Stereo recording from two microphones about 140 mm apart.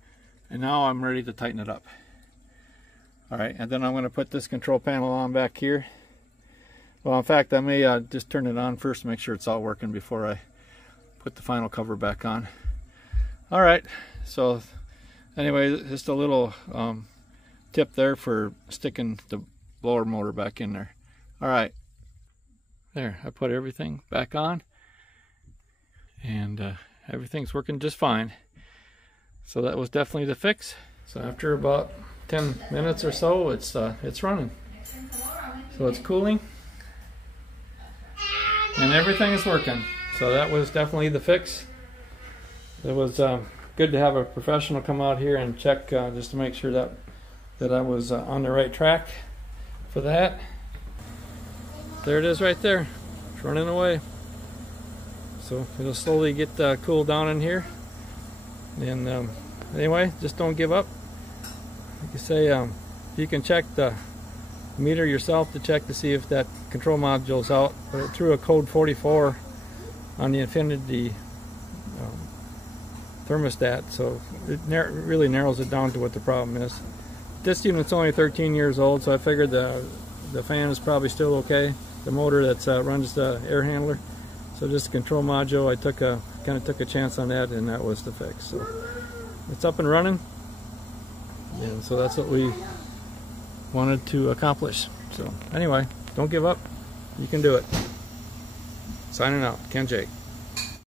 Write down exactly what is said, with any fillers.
And now I'm ready to tighten it up. Alright, and then I'm going to put this control panel on back here. Well, in fact, I may uh, just turn it on first to make sure it's all working before I put the final cover back on. Alright, so anyway, just a little um, tip there for sticking the blower motor back in there. Alright, there, I put everything back on, and uh, everything's working just fine. So that was definitely the fix. So after about ten minutes or so, it's uh, it's running. So it's cooling, and everything is working. So that was definitely the fix. It was um, good to have a professional come out here and check uh, just to make sure that that I was uh, on the right track for that. There it is right there. It's running away. So it'll slowly get uh, cooled down in here. And um, anyway, just don't give up. Like you say, um, you can check the meter yourself to check to see if that control module's out. But it threw a code forty-four on the Infinity um, thermostat, so it nar really narrows it down to what the problem is. This unit's only thirteen years old, so I figured the the fan is probably still okay. The motor that uh, runs the air handler. So just the control module, I took a kind of took a chance on that, and that was the fix. So it's up and running, and so that's what we wanted to accomplish. So anyway, don't give up. You can do it. Signing out, Ken J.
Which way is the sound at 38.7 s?
5° right (ahead or behind).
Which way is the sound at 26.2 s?
5° right (ahead or behind).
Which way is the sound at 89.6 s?
35° left (ahead or behind).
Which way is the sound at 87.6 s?
25° left (ahead or behind).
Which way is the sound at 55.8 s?
Centre (ahead or behind).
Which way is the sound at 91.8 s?
55° left (ahead or behind).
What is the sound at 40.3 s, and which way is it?
Speech, centre (ahead or behind).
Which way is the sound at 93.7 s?
40° left (ahead or behind).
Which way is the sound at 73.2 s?
15° left (ahead or behind).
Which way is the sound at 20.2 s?
Centre (ahead or behind).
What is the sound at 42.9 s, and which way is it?
Speech, 10° right (ahead or behind).